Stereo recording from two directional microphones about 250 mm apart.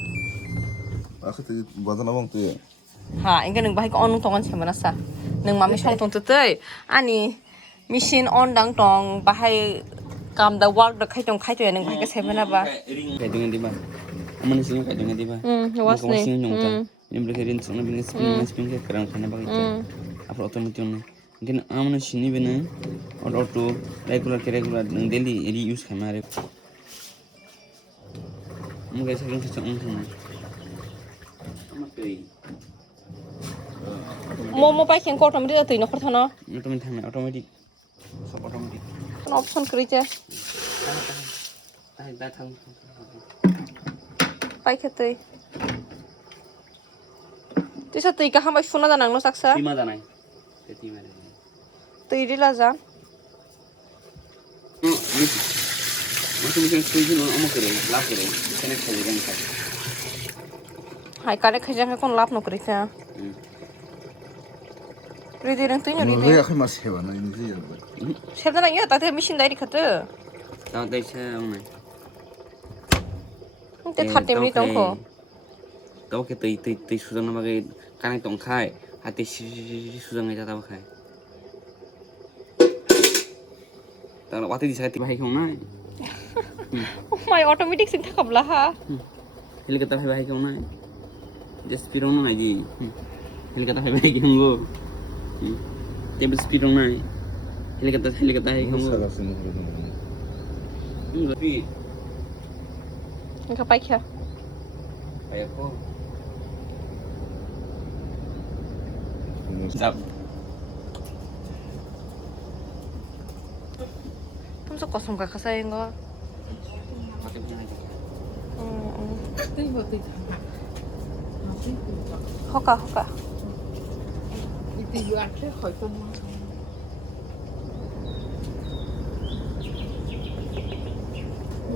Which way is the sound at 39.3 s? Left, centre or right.
Centre.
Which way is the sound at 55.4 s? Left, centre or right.
Centre.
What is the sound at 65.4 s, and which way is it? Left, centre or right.
A woman's voice, centre.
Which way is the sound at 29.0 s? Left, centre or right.
Centre.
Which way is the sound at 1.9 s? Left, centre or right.
Centre.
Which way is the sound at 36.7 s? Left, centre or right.
Centre.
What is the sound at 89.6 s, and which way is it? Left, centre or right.
Speech, centre.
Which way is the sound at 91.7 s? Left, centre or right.
Centre.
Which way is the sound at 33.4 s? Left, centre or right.
Centre.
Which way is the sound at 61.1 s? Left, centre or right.
Centre.